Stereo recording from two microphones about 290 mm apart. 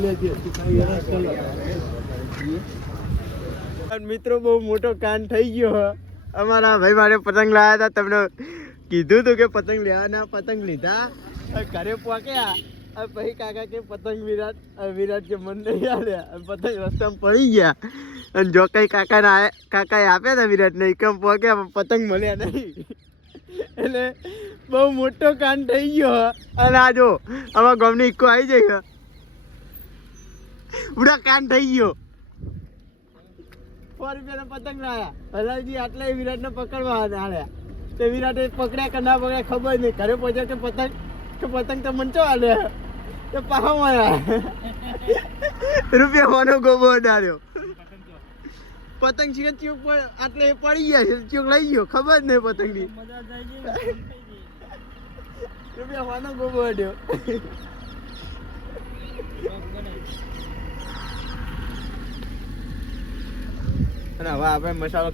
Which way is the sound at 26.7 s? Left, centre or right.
Centre.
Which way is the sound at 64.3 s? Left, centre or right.
Centre.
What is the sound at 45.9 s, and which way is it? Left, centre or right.
Speech, centre.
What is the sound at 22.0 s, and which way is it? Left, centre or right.
Speech, right.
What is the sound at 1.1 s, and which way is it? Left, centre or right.
Speech, right.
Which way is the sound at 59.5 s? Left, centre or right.
Right.